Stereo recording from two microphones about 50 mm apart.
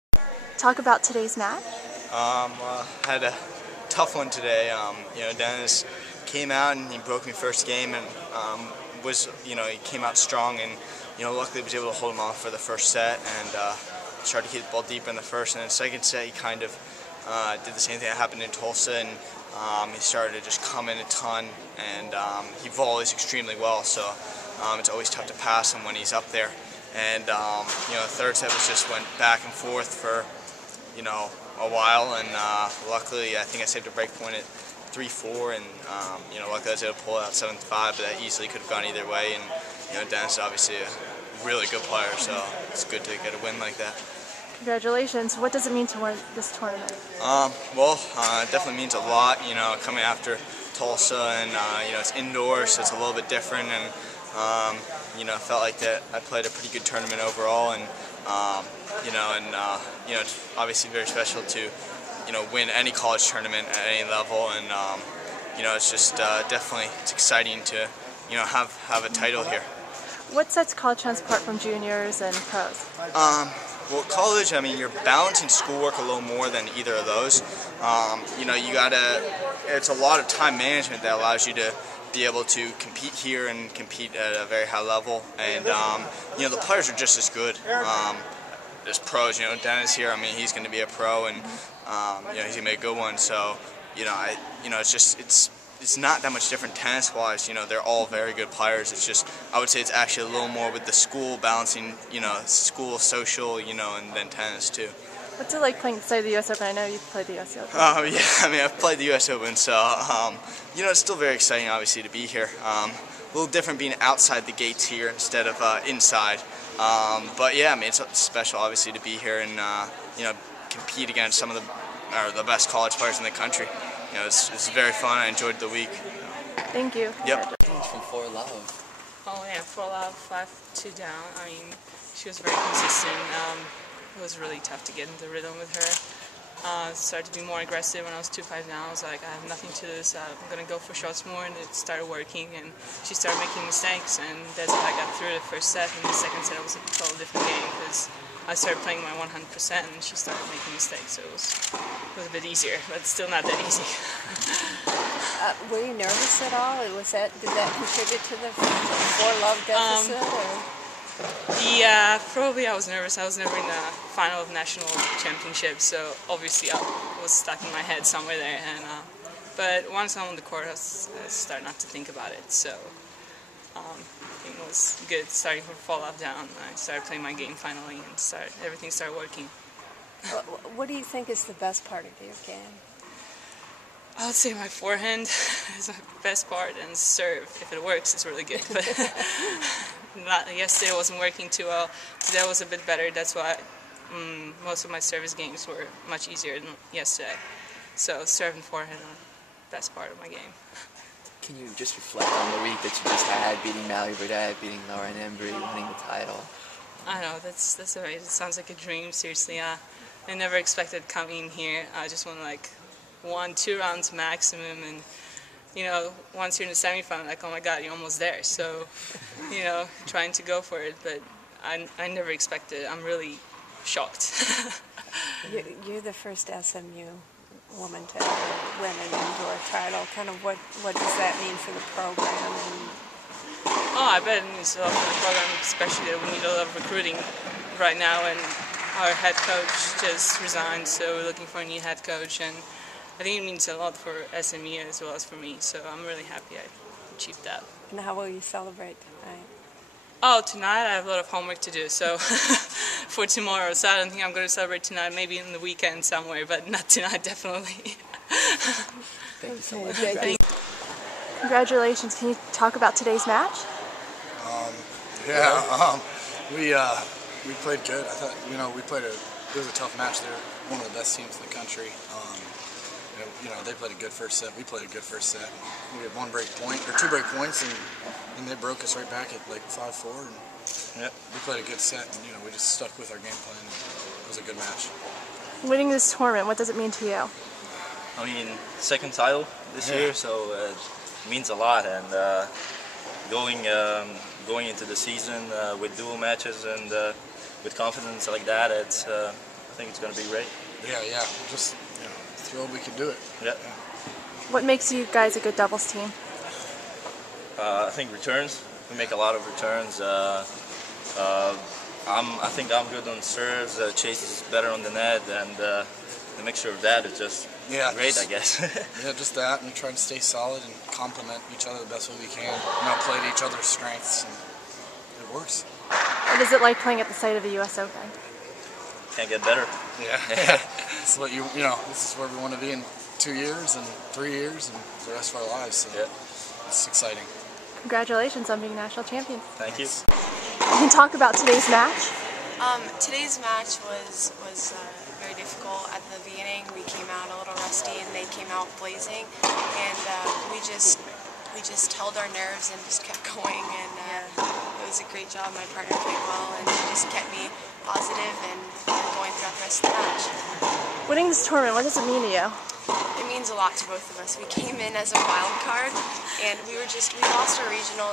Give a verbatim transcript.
Talk about today's match. Um, uh, had a tough one today. Um, you know, Dennis came out and he broke me first game, and um, was, you know, he came out strong, and you know, luckily was able to hold him off for the first set, and uh, tried to keep the ball deep in the first. And then the second set, he kind of uh, did the same thing that happened in Tulsa, and um, he started to just come in a ton, and um, he volleys extremely well. So um, it's always tough to pass him when he's up there. And um, you know, the third set was just went back and forth for, you know, a while, and uh, luckily I think I saved a break point at three four, and um, you know, luckily I was able to pull out seven five, but that easily could have gone either way. And you know, Dennis is obviously a really good player, so it's good to get a win like that. Congratulations. What does it mean to win this tournament? Um, well, uh, it definitely means a lot. You know, coming after Tulsa, and uh, you know, it's indoors, so it's a little bit different, and um, you know, I felt like that I played a pretty good tournament overall, and um, you know, and uh, you know, it's obviously very special to, you know, win any college tournament at any level, and um, you know, it's just uh, definitely it's exciting to, you know, have have a title here. What sets college tennis apart from juniors and pros? Um, well, college, I mean, you're balancing schoolwork a little more than either of those. Um, you know, you gotta, it's a lot of time management that allows you to be able to compete here and compete at a very high level, and um, you know, the players are just as good um, as pros. You know, Dennis here, I mean, he's going to be a pro, and um, you know, he's going to be a good one. So, you know, I, you know, it's just it's it's not that much different tennis-wise. You know, they're all very good players. It's just, I would say it's actually a little more with the school balancing, you know, school, social, you know, and then tennis too. What's it like playing beside the U S Open? I know you've played the U S Open. Oh, yeah, I mean, I've played the U S Open, so, um, you know, it's still very exciting, obviously, to be here. Um, a little different being outside the gates here instead of uh, inside. Um, but, yeah, I mean, it's special, obviously, to be here and, uh, you know, compete against some of the, or the best college players in the country. You know, it's, it's very fun. I enjoyed the week. Thank you. Yep. From four love. Oh, yeah, four love, five two down. I mean, she was very consistent. Um, It was really tough to get into rhythm with her. Uh, started to be more aggressive when I was two five down. I was like, I have nothing to lose. I'm going to go for shots more, and it started working. And she started making mistakes, and that's how I got through the first set. And the second set, it was a totally different game because I started playing my one hundred percent, and she started making mistakes. So it was, it was a bit easier, but still not that easy. uh, were you nervous at all? Was that did that contribute to the four love deficit? Um, or? Yeah, probably I was nervous. I was never in the final of national championship, so obviously I was stuck in my head somewhere there. And uh, but once I'm on the court, I, was, I started not to think about it. So um, it was good. Starting from fall off down, I started playing my game finally, and started, everything started working. What, what do you think is the best part of your game? I would say my forehand is my best part, and serve. If it works, it's really good. But not, yesterday it wasn't working too well. Today was a bit better. That's why um, most of my service games were much easier than yesterday. So serve and forehand are best part of my game. Can you just reflect on the week that you just had, beating Mallory Burdett, beating Lauren Embry, winning the title? I know, that's that's amazing. It sounds like a dream, seriously. Uh, I never expected coming here. I just won like one, two rounds maximum, and you know, once you're in the semifinal, like, oh my God, you're almost there. So, you know, trying to go for it, but I, I never expected it. I'm really shocked. You're the first S M U woman to ever win an indoor title. Kind of what, what does that mean for the program? And oh, I bet it means a lot for the program, especially that we need a lot of recruiting right now, and our head coach just resigned, so we're looking for a new head coach, and I think it means a lot for S M U as well as for me, so I'm really happy I achieved that. And how will you celebrate tonight? Oh, tonight I have a lot of homework to do, so for tomorrow, so I don't think I'm going to celebrate tonight, maybe in the weekend somewhere, but not tonight, definitely. Thank you so much. Thank you. Congratulations. Can you talk about today's match? Um, yeah, um, we uh, we played good. I thought, you know, we played a, it was a tough match. They're one of the best teams in the country. Um, you know, they played a good first set. We played a good first set. We had one break point, or two break points, and, and they broke us right back at like five four. And yep, we played a good set, and you know, we just stuck with our game plan. And it was a good match. Winning this tournament, what does it mean to you? I mean, second title this yeah. year, so uh, it means a lot. And uh, going um, going into the season uh, with dual matches and uh, with confidence like that, it's uh, I think it's going to be great. Yeah, yeah, just. You know, thrilled we could do it. Yeah. yeah. What makes you guys a good doubles team? Uh, I think returns. We make a lot of returns. Uh, uh, I'm, I think I'm good on serves. Uh, Chase is better on the net, and uh, the mixture of that is just yeah, great, just, I guess. yeah, just that, and try to stay solid and complement each other the best way we can. You know, play to each other's strengths, and it works. What is it like playing at the site of the U S Open? Can't get better. Yeah. yeah. This is what you you know. This is where we want to be in two years and three years and the rest of our lives. So yeah. It's exciting. Congratulations on being national champions. Thank Thanks. you. Can you talk about today's match? Um, today's match was was uh, very difficult. At the beginning, we came out a little rusty, and they came out blazing, and uh, we just we just held our nerves and just kept going. And uh, it was a great job. My partner played well, and he just kept me positive and going throughout the rest of the match. Winning this tournament, what does it mean to you? It means a lot to both of us. We came in as a wild card, and we were just we lost our regional.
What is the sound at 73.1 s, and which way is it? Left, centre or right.
Speech, centre.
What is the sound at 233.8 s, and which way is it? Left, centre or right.
Speech, centre.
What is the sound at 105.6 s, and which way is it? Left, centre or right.
Speech, centre.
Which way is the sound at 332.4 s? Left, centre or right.
Centre.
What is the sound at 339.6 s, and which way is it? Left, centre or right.
Speech, centre.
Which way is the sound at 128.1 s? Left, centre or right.
Left.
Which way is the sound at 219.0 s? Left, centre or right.
Left.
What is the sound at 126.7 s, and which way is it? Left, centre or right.
Speech, centre.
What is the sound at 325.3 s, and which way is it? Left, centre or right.
Speech, centre.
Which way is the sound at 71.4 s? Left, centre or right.
Centre.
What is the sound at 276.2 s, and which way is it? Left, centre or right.
Speech, centre.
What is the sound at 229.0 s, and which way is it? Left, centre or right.
Speech, left.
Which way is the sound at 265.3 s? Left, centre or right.
Centre.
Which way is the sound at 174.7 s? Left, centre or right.
Centre.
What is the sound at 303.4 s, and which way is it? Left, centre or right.
Speech, centre.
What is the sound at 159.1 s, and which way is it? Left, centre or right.
Speech, left.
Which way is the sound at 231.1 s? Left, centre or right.
Left.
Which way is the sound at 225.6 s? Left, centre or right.
Left.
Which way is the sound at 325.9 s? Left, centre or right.
Centre.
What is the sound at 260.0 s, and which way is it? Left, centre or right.
Speech, centre.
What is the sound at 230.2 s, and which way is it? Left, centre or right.
Speech, left.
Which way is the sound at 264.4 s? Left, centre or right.
Centre.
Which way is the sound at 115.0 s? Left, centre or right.
Centre.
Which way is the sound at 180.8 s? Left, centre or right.
Left.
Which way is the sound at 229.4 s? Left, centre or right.
Left.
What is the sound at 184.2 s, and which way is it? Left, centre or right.
A woman's voice, centre.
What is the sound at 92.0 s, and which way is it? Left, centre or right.
A man's voice, centre.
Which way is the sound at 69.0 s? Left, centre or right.
Centre.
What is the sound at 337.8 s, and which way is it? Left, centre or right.
Speech, centre.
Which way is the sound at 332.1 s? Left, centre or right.
Centre.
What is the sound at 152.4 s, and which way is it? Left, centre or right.
Speech, centre.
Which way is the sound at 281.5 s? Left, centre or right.
Centre.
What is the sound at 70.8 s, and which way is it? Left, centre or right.
Speech, left.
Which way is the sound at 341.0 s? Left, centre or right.
Left.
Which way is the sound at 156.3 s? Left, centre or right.
Left.